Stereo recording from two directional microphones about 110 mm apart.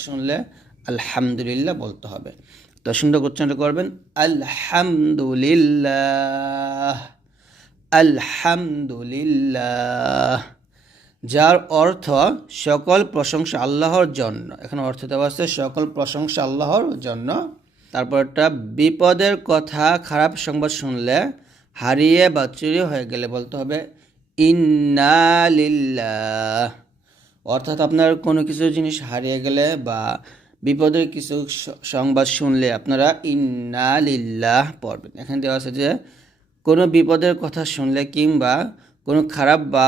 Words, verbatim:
শুনলে আলহামদুলিল্লাহ বলতে হবে। তো সুন্দর উচ্চারণ করবেন আলহামদুলিল্লাহ, আলহামদুলিল্লাহ, যার অর্থ সকল প্রশংসা আল্লাহর জন্য। এখানে অর্থ দেওয়া আছে সকল প্রশংসা আল্লাহর জন্য। তারপরটা বিপদের কথা, খারাপ সংবাদ শুনলে হারিয়ে বা চুরি হয়ে গেলে বলতে হবে ইন্না লিল্লাহ। অর্থাৎ আপনার কোনো কিছু জিনিস হারিয়ে গেলে বা বিপদের কিছু সংবাদ শুনলে আপনারা ইন্না লিল্লাহ পড়বেন। এখানে দেওয়া আছে যে কোনো বিপদের কথা শুনলে কিংবা কোনো খারাপ বা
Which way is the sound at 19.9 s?
Centre (ahead or behind).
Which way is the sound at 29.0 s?
20° right (ahead or behind).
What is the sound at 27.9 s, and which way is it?
Mantra, 10° right (ahead or behind).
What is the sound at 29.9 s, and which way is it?
Mantra, 10° right (ahead or behind).